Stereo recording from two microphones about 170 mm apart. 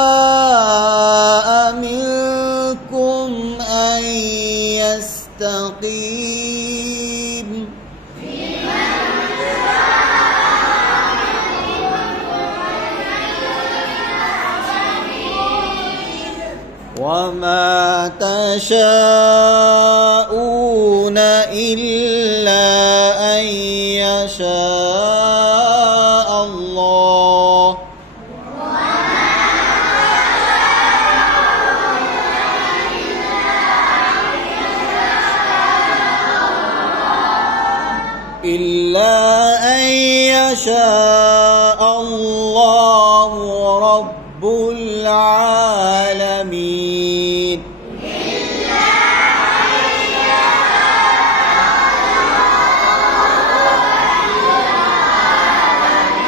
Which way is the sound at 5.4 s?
25° right (ahead or behind).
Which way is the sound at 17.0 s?
15° right (ahead or behind).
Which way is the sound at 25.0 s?
40° right (ahead or behind).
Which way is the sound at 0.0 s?
30° right (ahead or behind).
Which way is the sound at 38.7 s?
35° right (ahead or behind).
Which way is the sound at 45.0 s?
40° right (ahead or behind).